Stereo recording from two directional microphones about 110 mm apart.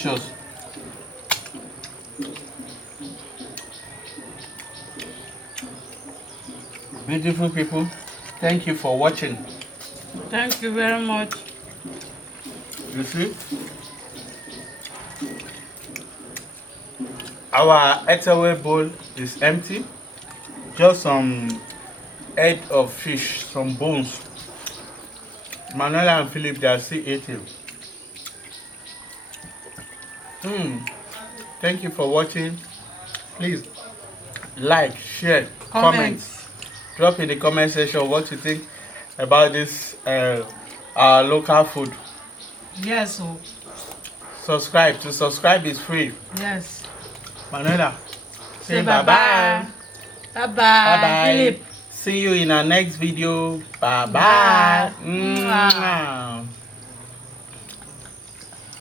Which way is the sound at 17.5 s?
20° left (ahead or behind).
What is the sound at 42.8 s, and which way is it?
Speech, 5° left (ahead or behind).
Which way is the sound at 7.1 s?
10° left (ahead or behind).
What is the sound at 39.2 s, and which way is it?
Speech, 15° left (ahead or behind).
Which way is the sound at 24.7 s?
15° left (ahead or behind).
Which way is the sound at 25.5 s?
15° left (ahead or behind).